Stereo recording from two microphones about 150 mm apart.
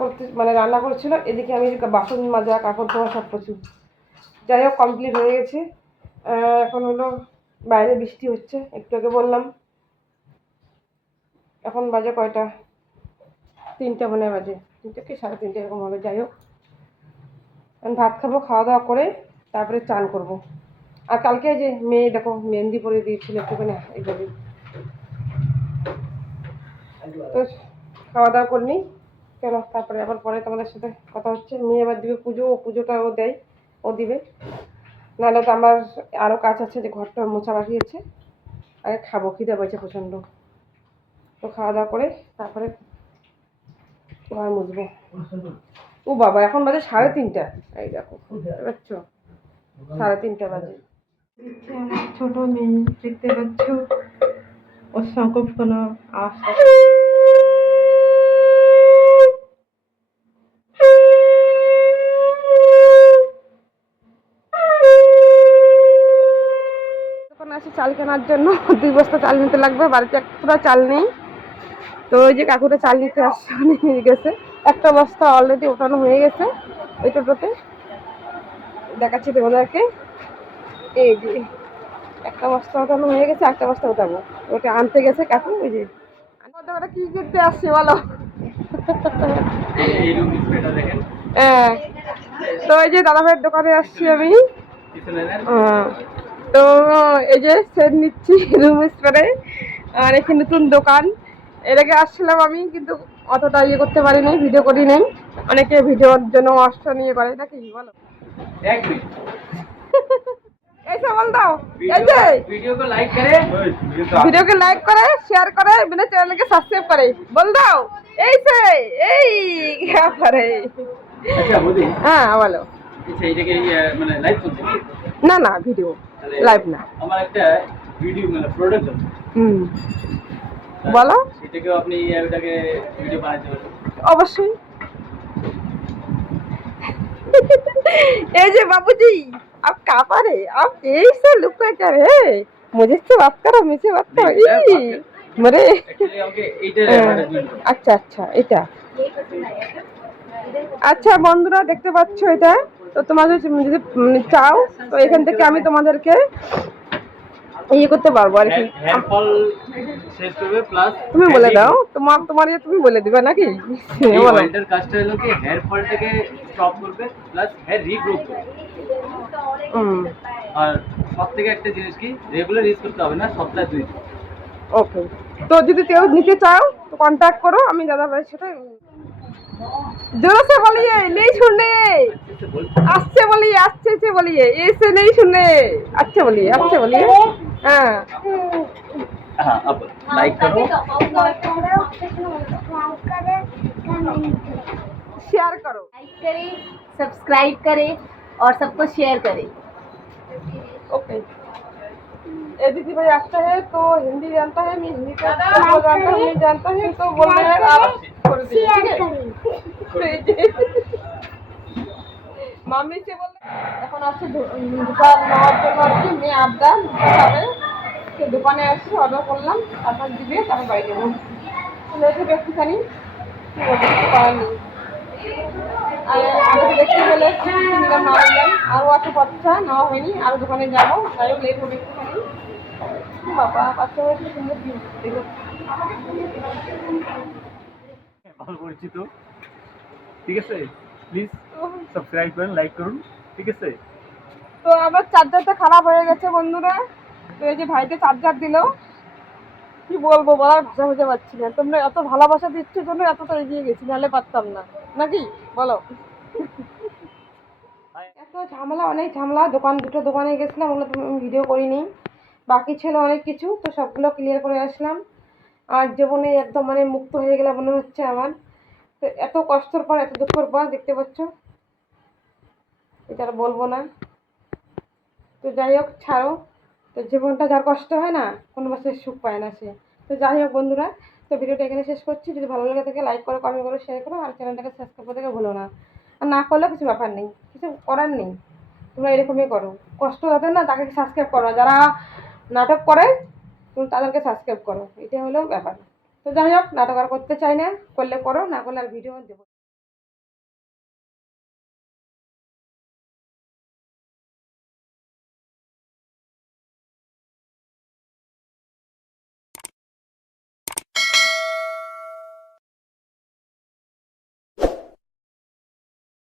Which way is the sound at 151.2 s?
Centre (ahead or behind).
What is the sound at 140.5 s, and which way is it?
A man's voice, 10° right (ahead or behind).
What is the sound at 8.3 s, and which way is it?
A woman's voice, 10° left (ahead or behind).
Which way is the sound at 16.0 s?
5° right (ahead or behind).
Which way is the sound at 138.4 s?
50° right (ahead or behind).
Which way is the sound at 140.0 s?
30° right (ahead or behind).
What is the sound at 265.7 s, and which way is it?
A woman's voice, 15° right (ahead or behind).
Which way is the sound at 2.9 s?
Centre (ahead or behind).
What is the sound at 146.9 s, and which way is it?
Speech, 35° right (ahead or behind).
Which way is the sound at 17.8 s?
15° left (ahead or behind).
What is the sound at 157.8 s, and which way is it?
A man's voice, 10° right (ahead or behind).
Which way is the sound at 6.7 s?
Centre (ahead or behind).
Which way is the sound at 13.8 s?
5° right (ahead or behind).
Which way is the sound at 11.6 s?
15° left (ahead or behind).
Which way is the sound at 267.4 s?
15° left (ahead or behind).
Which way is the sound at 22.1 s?
10° right (ahead or behind).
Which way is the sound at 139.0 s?
70° right (ahead or behind).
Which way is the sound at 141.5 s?
35° right (ahead or behind).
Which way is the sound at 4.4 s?
10° left (ahead or behind).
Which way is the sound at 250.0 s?
5° left (ahead or behind).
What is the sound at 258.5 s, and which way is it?
A woman's voice, 15° left (ahead or behind).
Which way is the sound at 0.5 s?
10° left (ahead or behind).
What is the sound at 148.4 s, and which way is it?
Speech, 40° right (ahead or behind).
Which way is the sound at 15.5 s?
15° left (ahead or behind).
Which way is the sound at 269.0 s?
10° left (ahead or behind).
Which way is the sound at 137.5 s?
60° right (ahead or behind).